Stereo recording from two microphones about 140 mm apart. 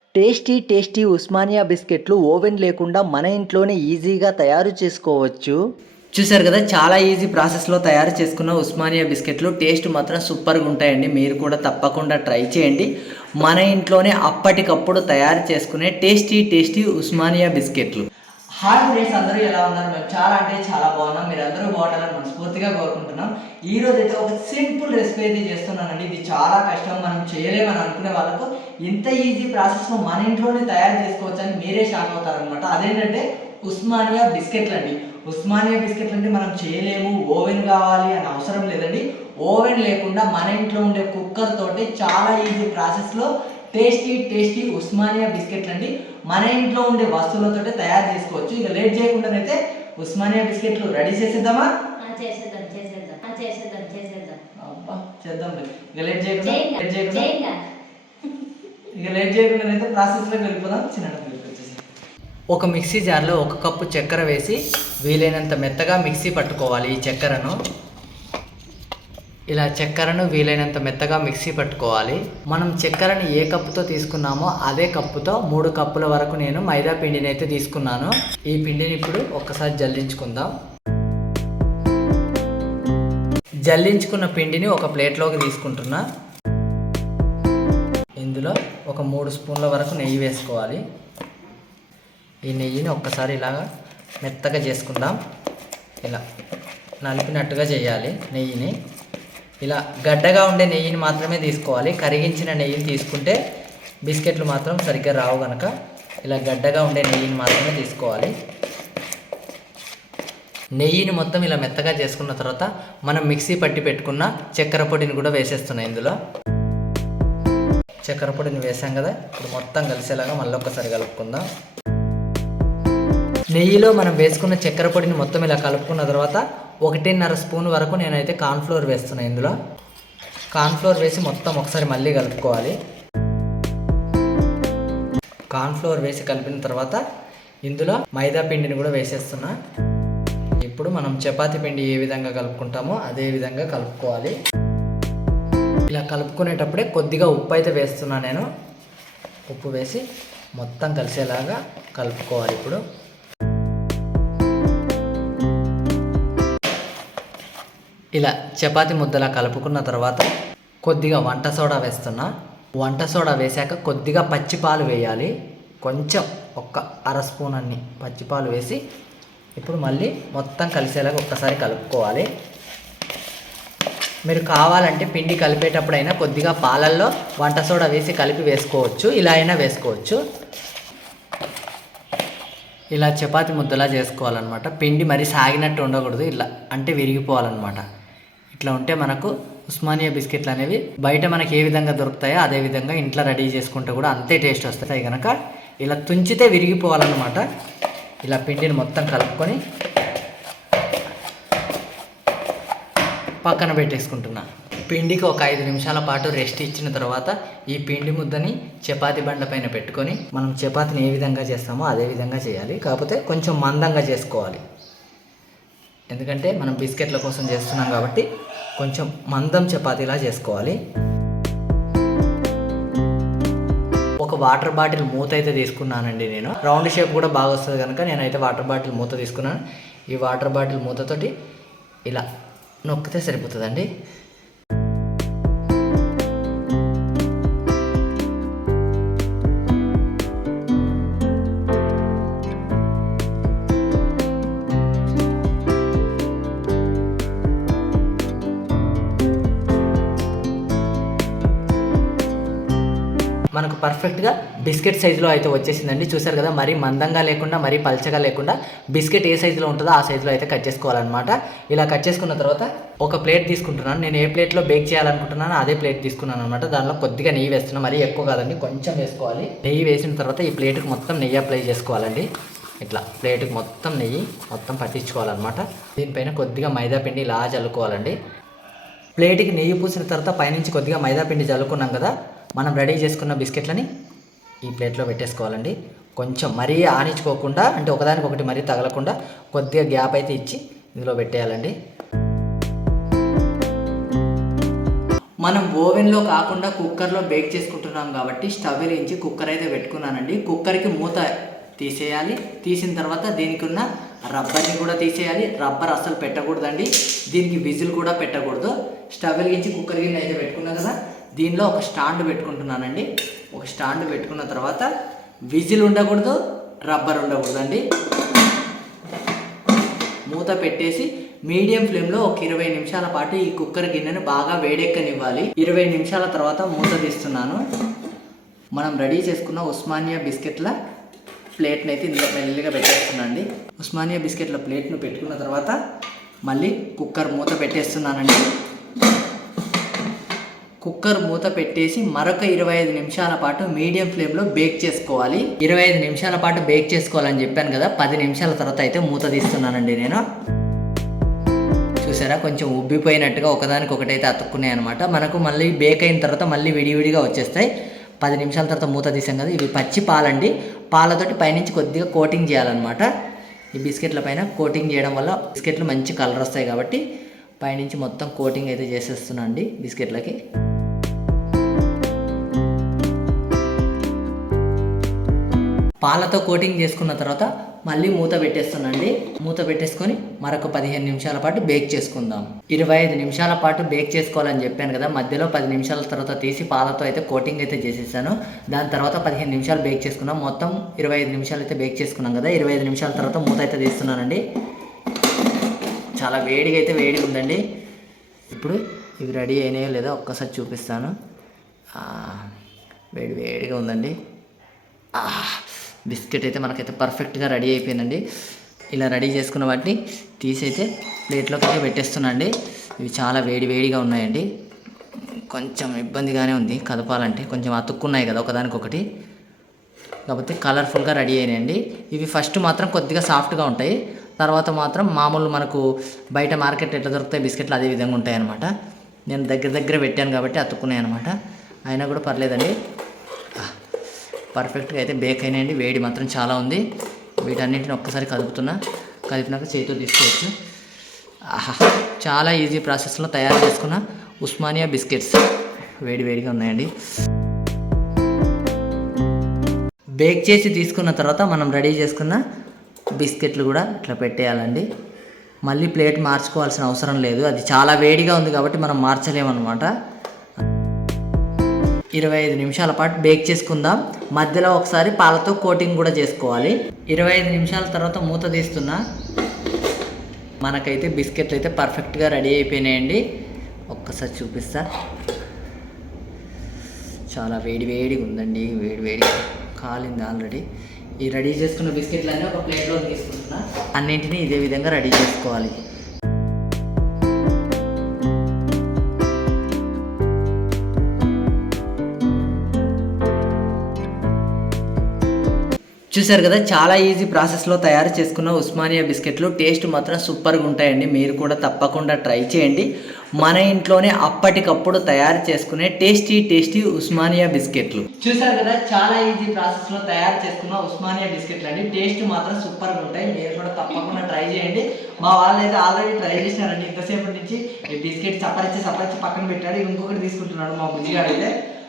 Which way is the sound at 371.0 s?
Centre (ahead or behind).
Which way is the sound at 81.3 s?
Centre (ahead or behind).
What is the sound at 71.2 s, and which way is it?
Speech, 5° left (ahead or behind).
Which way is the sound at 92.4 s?
5° left (ahead or behind).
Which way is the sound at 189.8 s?
10° left (ahead or behind).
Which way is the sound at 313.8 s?
Centre (ahead or behind).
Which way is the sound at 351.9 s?
5° left (ahead or behind).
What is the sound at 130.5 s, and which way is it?
Speech, centre (ahead or behind).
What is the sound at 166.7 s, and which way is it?
A man's voice, 20° left (ahead or behind).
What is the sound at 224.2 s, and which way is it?
Speech, 15° left (ahead or behind).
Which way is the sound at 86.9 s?
Centre (ahead or behind).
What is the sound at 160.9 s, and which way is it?
Speech, 10° left (ahead or behind).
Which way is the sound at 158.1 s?
Centre (ahead or behind).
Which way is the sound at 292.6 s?
Centre (ahead or behind).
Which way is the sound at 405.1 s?
5° right (ahead or behind).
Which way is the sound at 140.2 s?
Centre (ahead or behind).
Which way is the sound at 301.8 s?
10° left (ahead or behind).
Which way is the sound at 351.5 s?
Centre (ahead or behind).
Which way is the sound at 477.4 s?
5° right (ahead or behind).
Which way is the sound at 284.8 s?
10° left (ahead or behind).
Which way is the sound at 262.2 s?
35° left (ahead or behind).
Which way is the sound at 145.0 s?
Centre (ahead or behind).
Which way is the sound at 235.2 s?
Centre (ahead or behind).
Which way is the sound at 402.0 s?
10° right (ahead or behind).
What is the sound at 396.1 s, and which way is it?
Speech, 10° left (ahead or behind).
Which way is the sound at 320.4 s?
5° left (ahead or behind).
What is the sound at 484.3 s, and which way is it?
Speech, 10° right (ahead or behind).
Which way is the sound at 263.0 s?
10° left (ahead or behind).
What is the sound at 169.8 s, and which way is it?
Speech, 5° right (ahead or behind).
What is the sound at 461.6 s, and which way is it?
Speech, centre (ahead or behind).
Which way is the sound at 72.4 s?
15° left (ahead or behind).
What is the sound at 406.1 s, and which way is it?
Speech, 5° left (ahead or behind).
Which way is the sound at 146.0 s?
10° left (ahead or behind).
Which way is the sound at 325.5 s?
Centre (ahead or behind).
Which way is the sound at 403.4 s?
15° right (ahead or behind).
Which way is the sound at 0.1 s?
35° right (ahead or behind).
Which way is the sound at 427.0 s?
5° right (ahead or behind).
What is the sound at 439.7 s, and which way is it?
Cutlery, 30° left (ahead or behind).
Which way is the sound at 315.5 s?
5° left (ahead or behind).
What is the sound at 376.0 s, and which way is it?
Speech, 10° left (ahead or behind).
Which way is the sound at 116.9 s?
Centre (ahead or behind).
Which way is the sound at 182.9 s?
5° left (ahead or behind).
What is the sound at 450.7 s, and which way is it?
Speech, 10° right (ahead or behind).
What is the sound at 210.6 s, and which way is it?
Speech, 20° left (ahead or behind).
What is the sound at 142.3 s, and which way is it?
Speech, 5° left (ahead or behind).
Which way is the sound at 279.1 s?
15° left (ahead or behind).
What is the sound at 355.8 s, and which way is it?
Speech, 10° left (ahead or behind).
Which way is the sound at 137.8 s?
5° left (ahead or behind).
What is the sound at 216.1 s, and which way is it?
Speech, 5° left (ahead or behind).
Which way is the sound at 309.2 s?
5° left (ahead or behind).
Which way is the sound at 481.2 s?
10° left (ahead or behind).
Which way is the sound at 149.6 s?
15° right (ahead or behind).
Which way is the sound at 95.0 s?
5° left (ahead or behind).